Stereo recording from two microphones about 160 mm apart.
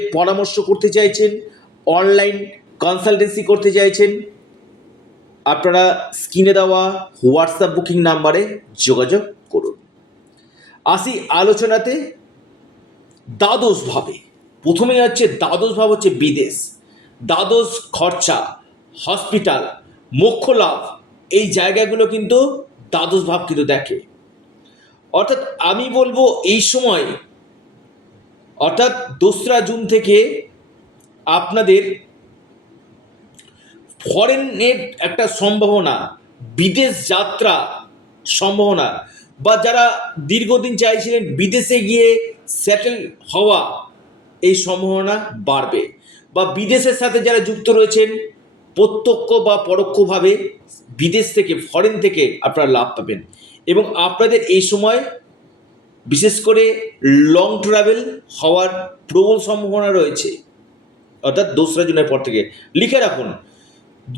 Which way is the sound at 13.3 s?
30° left (ahead or behind).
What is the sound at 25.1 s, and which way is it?
A man's voice, 40° left (ahead or behind).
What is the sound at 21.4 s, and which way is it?
A man's voice, 40° left (ahead or behind).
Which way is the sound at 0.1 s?
30° left (ahead or behind).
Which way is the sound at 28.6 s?
40° left (ahead or behind).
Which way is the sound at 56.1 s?
35° left (ahead or behind).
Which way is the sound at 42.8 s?
40° left (ahead or behind).